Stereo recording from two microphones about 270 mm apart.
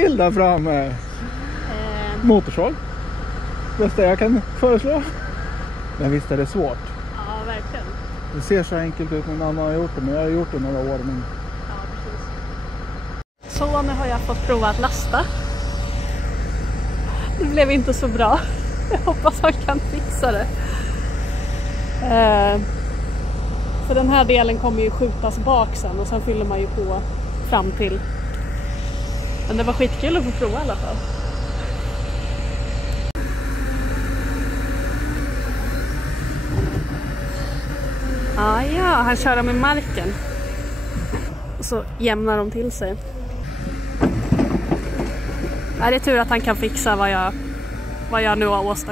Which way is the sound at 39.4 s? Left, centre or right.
Centre.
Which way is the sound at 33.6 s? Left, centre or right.
Left.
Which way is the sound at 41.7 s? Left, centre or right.
Centre.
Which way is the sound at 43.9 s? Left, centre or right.
Centre.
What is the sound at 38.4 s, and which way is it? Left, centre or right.
Speech, centre.